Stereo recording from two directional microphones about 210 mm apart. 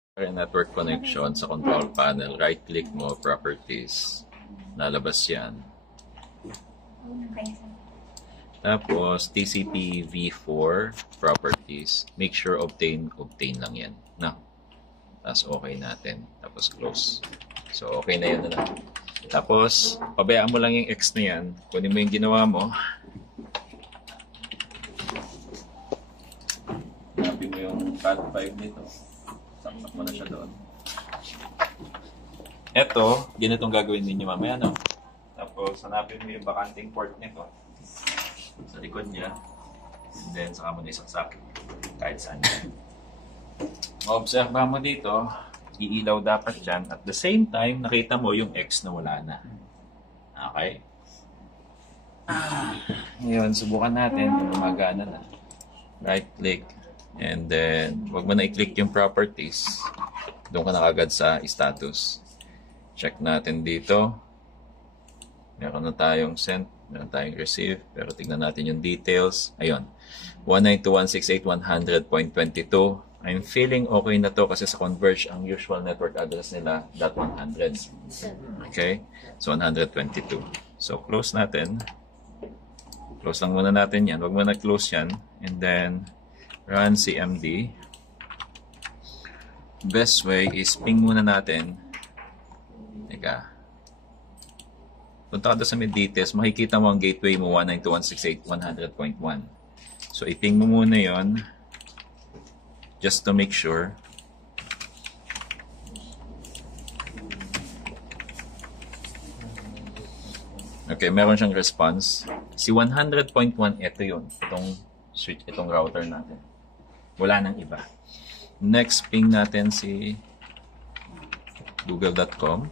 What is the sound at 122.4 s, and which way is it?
Speech, 70° left (ahead or behind).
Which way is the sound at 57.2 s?
60° left (ahead or behind).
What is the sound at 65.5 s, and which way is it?
Speech, 55° left (ahead or behind).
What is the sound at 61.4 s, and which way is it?
Speech, 55° left (ahead or behind).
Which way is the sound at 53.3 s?
40° left (ahead or behind).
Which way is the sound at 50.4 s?
35° left (ahead or behind).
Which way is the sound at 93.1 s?
65° left (ahead or behind).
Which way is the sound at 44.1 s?
25° left (ahead or behind).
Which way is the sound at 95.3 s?
65° left (ahead or behind).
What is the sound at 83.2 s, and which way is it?
Speech, 65° left (ahead or behind).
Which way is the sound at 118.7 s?
65° left (ahead or behind).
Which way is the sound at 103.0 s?
65° left (ahead or behind).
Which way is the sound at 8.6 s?
60° left (ahead or behind).